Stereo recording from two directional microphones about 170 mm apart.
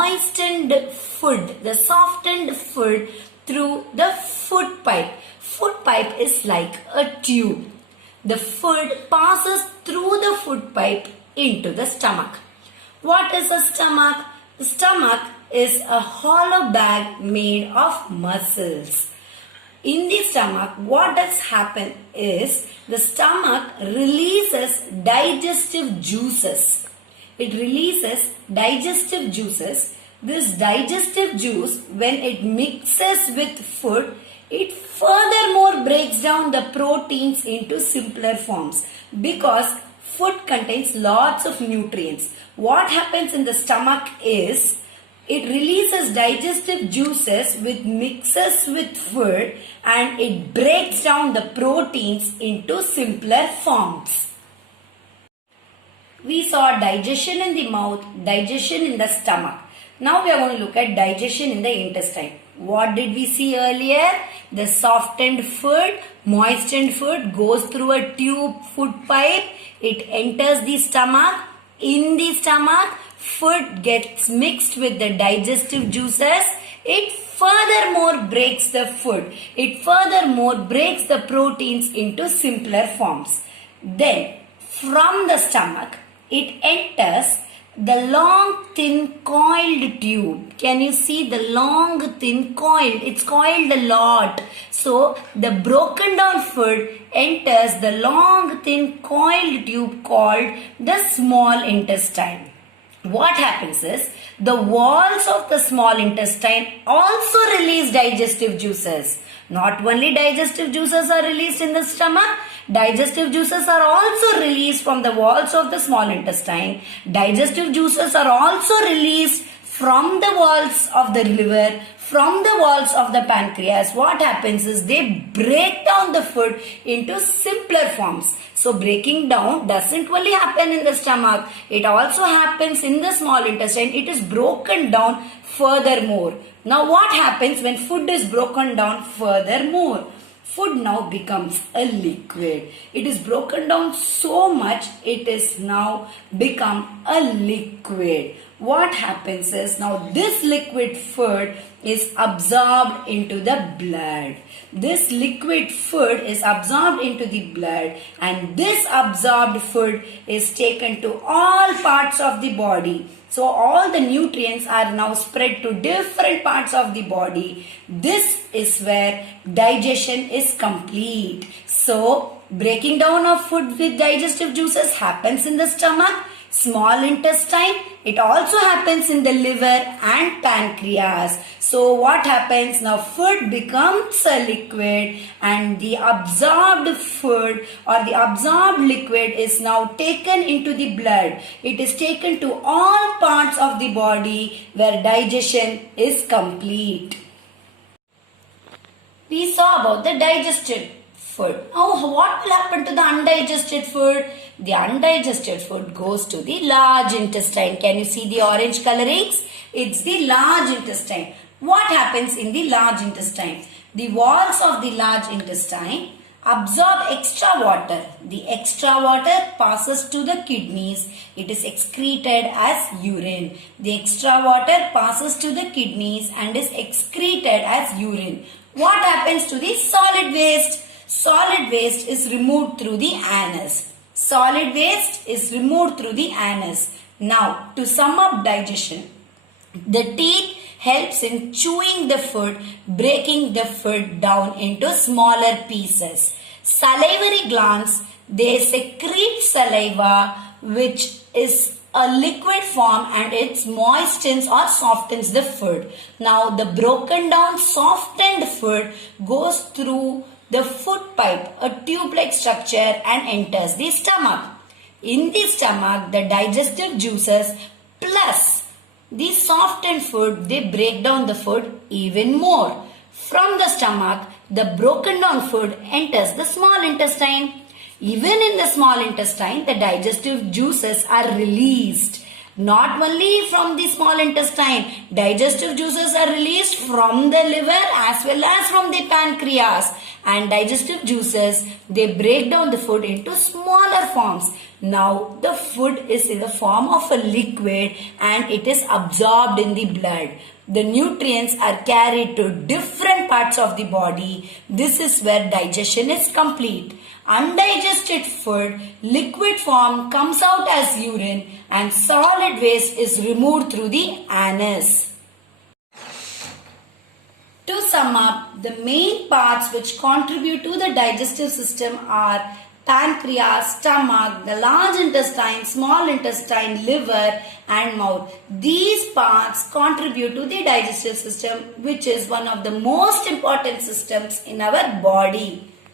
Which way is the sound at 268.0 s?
45° right (ahead or behind).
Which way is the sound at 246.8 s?
40° right (ahead or behind).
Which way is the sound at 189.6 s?
30° right (ahead or behind).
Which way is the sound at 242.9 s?
35° right (ahead or behind).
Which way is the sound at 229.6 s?
35° right (ahead or behind).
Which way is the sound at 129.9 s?
35° right (ahead or behind).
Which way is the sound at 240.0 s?
35° right (ahead or behind).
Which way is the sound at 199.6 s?
45° right (ahead or behind).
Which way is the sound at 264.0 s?
40° right (ahead or behind).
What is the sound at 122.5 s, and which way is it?
A woman's voice, 25° right (ahead or behind).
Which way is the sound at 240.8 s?
35° right (ahead or behind).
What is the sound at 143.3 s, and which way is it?
A woman's voice, 35° right (ahead or behind).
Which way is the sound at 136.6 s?
40° right (ahead or behind).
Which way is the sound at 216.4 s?
40° right (ahead or behind).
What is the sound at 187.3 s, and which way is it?
A woman's voice, 30° right (ahead or behind).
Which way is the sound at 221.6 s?
40° right (ahead or behind).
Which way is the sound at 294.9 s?
45° right (ahead or behind).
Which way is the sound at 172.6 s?
35° right (ahead or behind).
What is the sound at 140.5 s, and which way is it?
A woman's voice, 35° right (ahead or behind).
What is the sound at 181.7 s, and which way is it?
A woman's voice, 30° right (ahead or behind).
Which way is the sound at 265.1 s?
40° right (ahead or behind).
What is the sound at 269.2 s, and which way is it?
A woman's voice, 40° right (ahead or behind).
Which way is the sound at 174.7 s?
30° right (ahead or behind).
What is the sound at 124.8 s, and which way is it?
A woman's voice, 40° right (ahead or behind).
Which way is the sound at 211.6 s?
40° right (ahead or behind).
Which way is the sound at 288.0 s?
40° right (ahead or behind).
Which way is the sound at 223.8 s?
35° right (ahead or behind).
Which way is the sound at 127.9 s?
30° right (ahead or behind).